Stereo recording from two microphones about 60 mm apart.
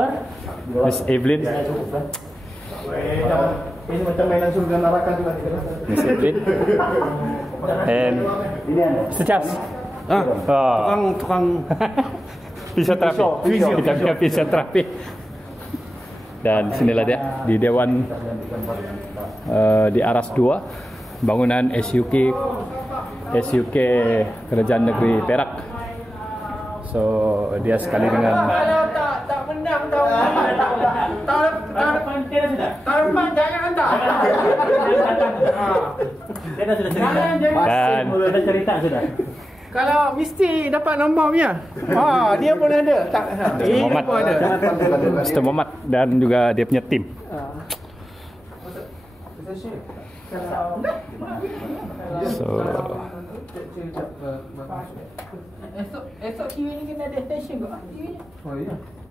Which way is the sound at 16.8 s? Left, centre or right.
Centre.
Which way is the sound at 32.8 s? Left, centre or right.
Centre.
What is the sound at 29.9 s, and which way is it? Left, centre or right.
Speech, left.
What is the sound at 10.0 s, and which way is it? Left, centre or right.
A man's voice, centre.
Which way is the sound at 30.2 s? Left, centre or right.
Centre.